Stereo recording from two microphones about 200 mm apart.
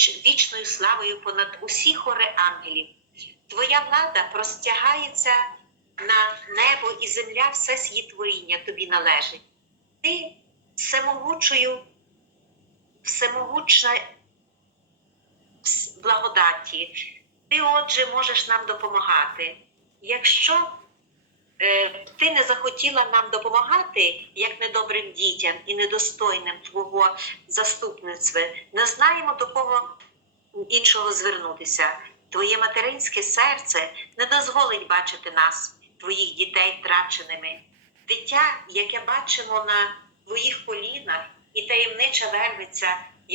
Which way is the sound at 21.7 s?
35° right (ahead or behind).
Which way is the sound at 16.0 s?
50° right (ahead or behind).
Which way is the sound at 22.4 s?
50° right (ahead or behind).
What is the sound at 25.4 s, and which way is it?
A woman's voice, 45° right (ahead or behind).